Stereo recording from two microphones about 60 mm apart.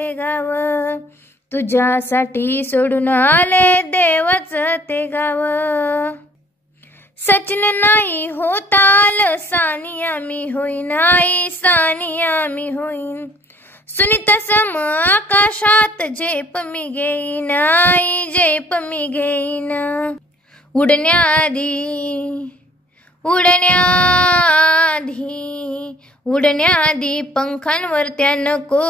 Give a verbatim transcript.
गाव, तुझ्यासाठी सोडून आले देवच ते गाव। सचिन नाही होताल सानिया मी होईन, आई सानिया मी होईन। सुनीता सम आकाशात झेप मी घेईन, आई झेप मी घेईन। उडण्याआधी उडण्याआधी उडण्याआधी पंखांवर त्या नको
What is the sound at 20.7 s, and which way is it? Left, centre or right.
Child singing, centre.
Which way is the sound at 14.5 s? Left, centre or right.
Left.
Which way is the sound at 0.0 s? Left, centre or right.
Left.